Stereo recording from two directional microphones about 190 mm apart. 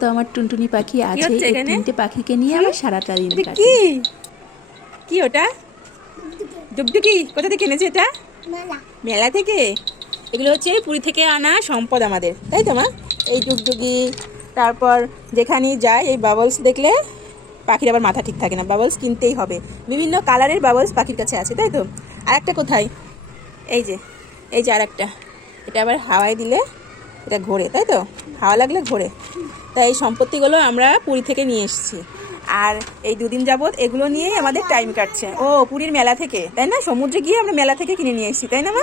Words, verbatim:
তো আমার টুনটুনি পাখি আছে, এই তিনটে পাখিকে নিয়ে আমার সারাটা দিন কাটে। কি কি ওটা? ডুগডুগি কোথা থেকে এনেছে এটা? মেলা মেলা থেকে। এগুলো হচ্ছে পুরী থেকে আনা সম্পদ আমাদের, তাই তো মা? এই ডুগডুগি, তারপর যেখানে যায় এই বাবলস দেখলে পাখির আবার মাথা ঠিক থাকে না, বাবলস কিনতেই হবে। বিভিন্ন কালারের বাবলস পাখির কাছে আছে, তাই তো? আর একটা কোথায়? এই যে এই যে আর একটা, এটা আবার হাওয়ায় দিলে এটা ঘোরে, তাই তো? হাওয়া লাগলে ঘোরে। তাই এই সম্পত্তিগুলো আমরা পুরী থেকে নিয়ে এসেছি, আর এই দুদিন যাবৎ এগুলো নিয়েই আমাদের টাইম কাটছে। ও পুরীর মেলা থেকে, তাই না? সমুদ্রে গিয়ে আমরা মেলা থেকে কিনে নিয়ে এসেছি, তাই না মা?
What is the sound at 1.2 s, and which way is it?
Speech, 10° right (ahead or behind).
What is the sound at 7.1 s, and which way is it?
Speech, 10° right (ahead or behind).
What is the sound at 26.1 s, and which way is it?
A woman's voice, 15° right (ahead or behind).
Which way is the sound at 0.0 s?
40° left (ahead or behind).